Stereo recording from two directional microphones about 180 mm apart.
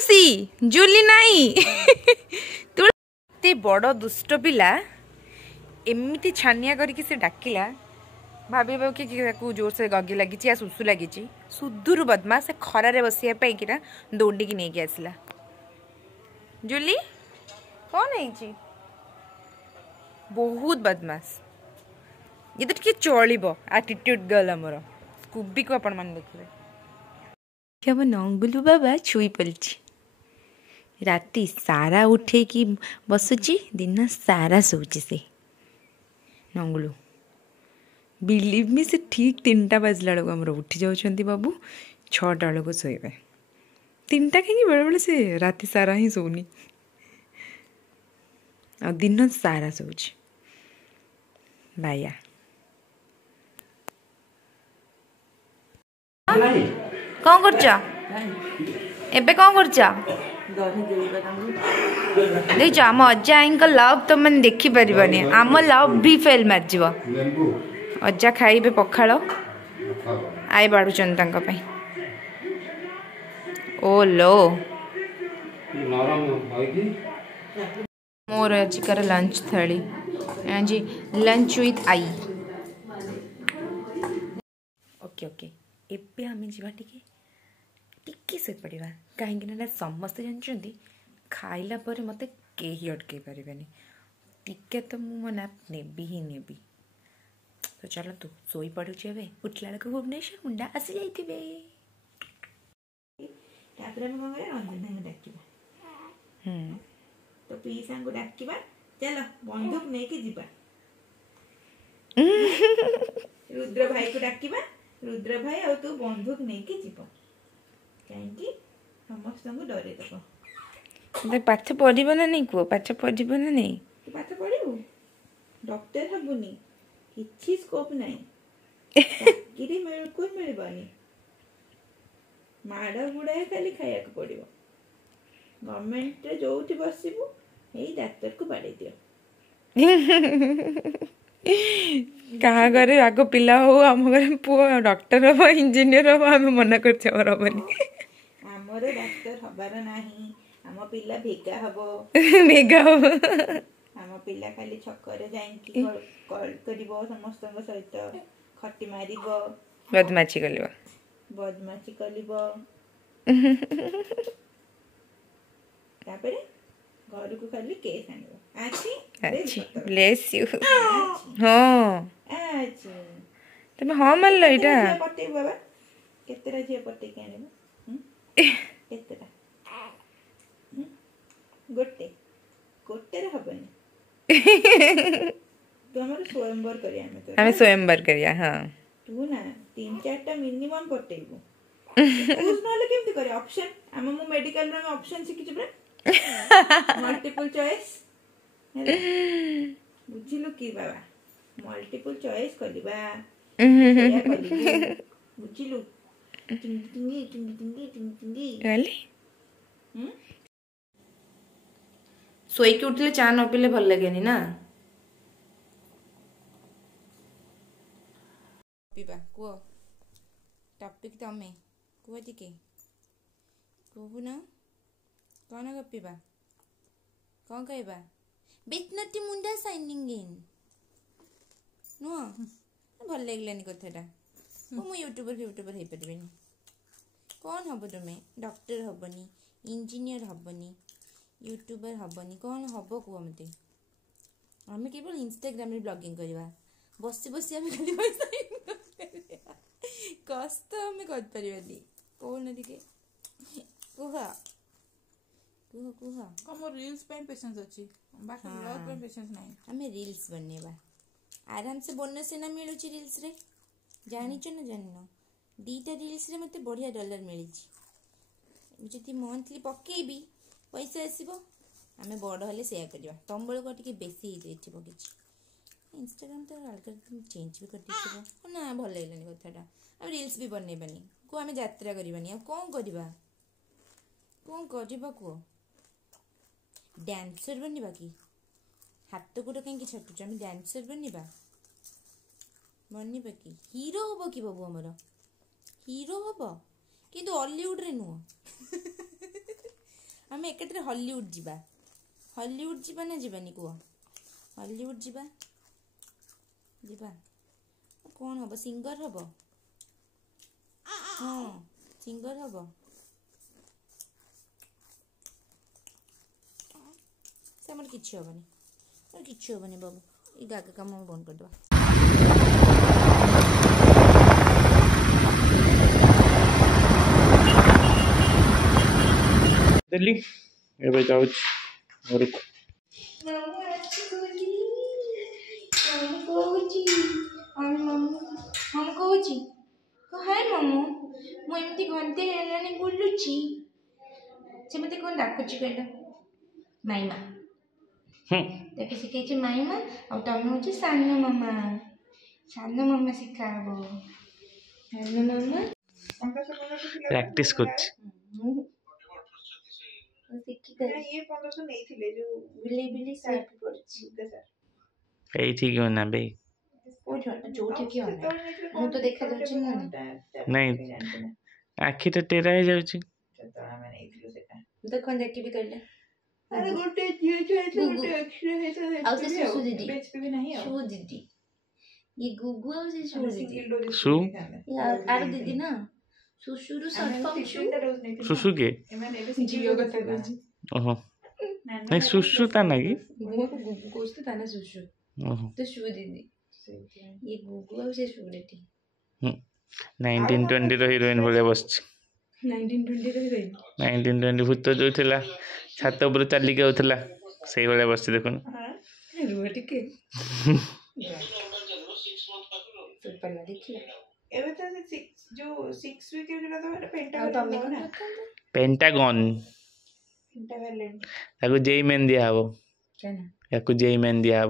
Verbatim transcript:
जुली नाई तुलते बड़ दुष्ट पिला एमती छानिया करके से डाकिला भाभी कि जोर से गगी लगी सुसु लगी सुदूर बदमा से खरारे बसिया पाईकिना दौड़िकी नहीं आसला। जुली कौन है बहुत बदमाश ये तो टे चलो एटीट्यूड गर्ल आमर स्कूबी को आपण मैंने देखिए क्या वो नंगुलू बाबा छुई पलची राति सारा उठे कि बसुची दिन सारा सोची से नंगुलू बिलीव मी से ठीक तीन टा बाजला बेलू आम उठी जाऊँच बाबू छटा बेलू शोबे तीन टा कहीं बेले बेले से राति सारा ही सोनी आ दिन सारा सोच बाया कौन कर एबे कौन कर देख आम अजा आई लव तो मैंने देखी पारनी आम लव भी फेल मार अजा खाइबे पखाड़ आई बाड़ुचन ओ लो मोर आजिकार लंच थाली जी lunch with I okay okay एबे आम जा टिके शो पड़ा कहीं समस्ते जानते खाइला पर मत कहीं अटकई पारे टिके तो मो ना नेबी ही नेबी तो चलो तू शोई पड़ू उठला बेलू भुवनेश्वर मुंडा आसी जाइए तो पीसा को डाकिबा चलो बंदूक नहीं के जीवा रुद्र भाई को डाकिबा रुद्र भाई और तू बंदूक नहीं के जीव कहीं समस्त को डरे देव पाठ पढ़व ना नहीं कह पाठ पढ़व ना नहीं पाठ पढ़ू डॉक्टर हबुनी किसी स्कोप नहीं चाकरी कोई मिलवानी माड़ गुड़ाए खाली खाया पड़ो गवर्नमेंट जो बसबू यही डाक्तर को बाड़े दियो कहा घरे आग पिला हो आम घर पुओ डॉक्टर हम इंजीनियर हम आम मना कर आमर डाक्तर हबार नाही आम पिला भेगा हबो भेगा हबो आम पिला खाली छकरे जाइकी कॉल करिवो समस्त सहित खट्टी मारिवो बदमाशी कलिवो बदमाशी कलिवो तापरे घर को खाली केस आनिवो आछि आछि ब्लेस यू हां आछि तमे हां मानलो इटा पटे बाबा केतेरा जे पटे के आनिवो केतेरा गोटे गोटे रे हबनी तो हमर स्वयंवर करिया हमें तो हमें स्वयंवर करिया हां तू ना तीन चारटा मिनिमम पटेबो यूज नले केमती करे ऑप्शन हम मु मेडिकल रे ऑप्शन सिखि छिबरे मल्टीपल चॉइस बुझिलो की बाबा मल्टीपल चॉइस करबा या करबो बुझिलो टिंग टिंग टिंग टिंग टिंग टिंग राली हम सोई के उठले चा न पीले भल लगेनी ना पीबा को टॉपिक तमे को टिके कहू ना कौन गप्पीबा कौन कहबा बेतनती मुंडा साइनिंग इन नो भल लागलानी कथाटा मु यूट्यूबर यूट्यूबर हे परबेनी कौन हब तुमे डॉक्टर हबनी इंजीनियर हबनी यूट्यूबर हबनी कौन हब कुह मते आम केवल इंस्टाग्राम रे ब्लॉगिंग करवा बसी बसी आम खाली पैसा कष्ट आम कर कौन टिके कुह कुह कुह कम रील्स पे पेशेंस अछि बाकी ब्लॉग पे पेशेंस नहीं हमें रील्स बनेबा आराम से बोनस से ना मिलु छी रील्स रे जानि छ ना जाननो दीटा रील्स रे मते बढ़िया डॉलर मिली छी जति मंथली पकेबी पैसा आसीबो हमें बड़ हले शेयर करबा तम बळ को टिके बेसी हे जेथिबो किछि इंस्टाग्राम तो अल्गोरिथम चेंज भी कर दिथिबो ना भल लागलानी कथाटा अब रील्स भी बनेबानी को हमें यात्रा करबानी अब कोन करबा कोन करबा को डांसर बनवा कि हाथ गोड़ कहीं छटुच आम डांसर बनवा बनवा कि हीरो हम कि बाबू आमर हीरो हम कि हॉलीवुड रे नुह आम एक हॉलीवुड जीवा हॉलीवुड जीवा ना जीवानी कह हॉलीवुड जीवा जीवा कौन हम सिंगर हम हाँ सिंगर हम से आम कि हेनी कि हेनी बाबू ये गागा काम बंद करदे। दिल्ली ए भाई जाऊ और मामा अच्छी कोजी मामा कोजी हम मामा हम कोजी को हाय मामा मु एमती घंटे हेलानी बुलुची से मते कोन डाकुची कहलो माईमा देखि सिखे छी माईमा आ तमे होची सानो मामा सानो मामा सिखाबो सानो मामा प्रैक्टिस करछ सिखि कर ये पंद्रह सौ नहीं थिले जो बिले बिले साइड करछि सर एई ठीक हो ना बे ओ छोटा जोठी की होना मु तो देखा दछि ना नहीं आखी तो टेरा हे जाउछि तोरा में नहीं थिलो सेटा देखन देखि भी करले अरे गोटे जियो छे छोटे अक्षर है तो आ से सु दीदी बेच पे भी नहीं है सु दीदी ये गुगु आ से सु दीदी सु यार आर दीदी ना सुसुरु शॉर्ट फॉर्म सु सुसु के एमने जियो कथा कहछि ओहो नहीं सुसु ता नाही गुगु गुगु कोस्ते ता ना सुसु ओहो तो सु दीदी ये गुगु आ से सु दीदी हम नाइनटीन ट्वेंटी रो हीरोइन बोले बस नाइनटीन ट्वेंटी रो हीरोइन नाइनटीन ट्वेंटी भूत जो थिला छात ऊपर चली के उठला सही वाला बस देखुन हां रुआ टिके सुपर ला देखिला एबे तो सिक्स जो सिक्स वीक जोला तो पेंटागन ना पेंटागन पेंटागन ताको जेई मैन दिया हबो केना याको जेई मैन दिया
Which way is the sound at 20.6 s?
10° right (ahead or behind).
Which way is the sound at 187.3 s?
5° right (ahead or behind).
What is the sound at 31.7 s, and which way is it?
A woman's voice, 25° left (ahead or behind).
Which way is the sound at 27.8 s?
15° left (ahead or behind).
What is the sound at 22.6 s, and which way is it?
A woman's voice, 15° right (ahead or behind).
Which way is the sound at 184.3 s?
Centre (ahead or behind).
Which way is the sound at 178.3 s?
5° right (ahead or behind).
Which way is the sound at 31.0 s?
5° left (ahead or behind).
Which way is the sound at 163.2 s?
5° right (ahead or behind).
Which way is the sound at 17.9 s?
15° right (ahead or behind).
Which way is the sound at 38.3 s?
15° left (ahead or behind).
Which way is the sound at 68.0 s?
5° right (ahead or behind).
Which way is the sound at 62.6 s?
5° right (ahead or behind).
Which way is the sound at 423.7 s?
10° left (ahead or behind).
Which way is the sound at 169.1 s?
Centre (ahead or behind).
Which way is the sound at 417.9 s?
15° right (ahead or behind).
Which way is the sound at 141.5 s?
5° right (ahead or behind).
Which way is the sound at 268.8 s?
35° right (ahead or behind).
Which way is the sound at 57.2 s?
10° right (ahead or behind).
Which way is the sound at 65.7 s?
5° left (ahead or behind).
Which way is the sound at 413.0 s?
25° right (ahead or behind).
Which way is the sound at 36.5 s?
10° left (ahead or behind).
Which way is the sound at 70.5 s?
Centre (ahead or behind).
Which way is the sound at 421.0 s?
Centre (ahead or behind).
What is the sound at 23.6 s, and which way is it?
A man's voice, 10° right (ahead or behind).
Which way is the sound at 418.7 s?
Centre (ahead or behind).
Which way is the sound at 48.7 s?
5° left (ahead or behind).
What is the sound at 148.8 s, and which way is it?
Speech, 5° right (ahead or behind).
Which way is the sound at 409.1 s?
10° right (ahead or behind).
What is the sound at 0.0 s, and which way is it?
A woman's voice, 5° right (ahead or behind).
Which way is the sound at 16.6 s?
5° right (ahead or behind).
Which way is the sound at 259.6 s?
30° right (ahead or behind).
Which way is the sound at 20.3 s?
10° left (ahead or behind).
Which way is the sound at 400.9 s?
10° right (ahead or behind).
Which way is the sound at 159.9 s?
5° right (ahead or behind).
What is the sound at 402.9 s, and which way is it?
A man's voice, 10° right (ahead or behind).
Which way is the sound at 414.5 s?
65° right (ahead or behind).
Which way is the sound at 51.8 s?
10° left (ahead or behind).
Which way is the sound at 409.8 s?
Centre (ahead or behind).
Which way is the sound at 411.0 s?
10° right (ahead or behind).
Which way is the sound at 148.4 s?
Centre (ahead or behind).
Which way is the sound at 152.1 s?
Centre (ahead or behind).